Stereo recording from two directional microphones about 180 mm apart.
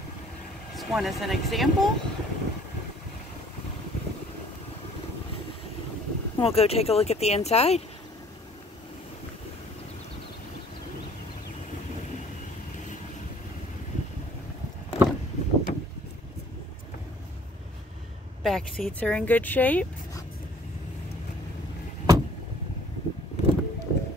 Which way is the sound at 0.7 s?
Centre (ahead or behind).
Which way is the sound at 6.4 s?
35° left (ahead or behind).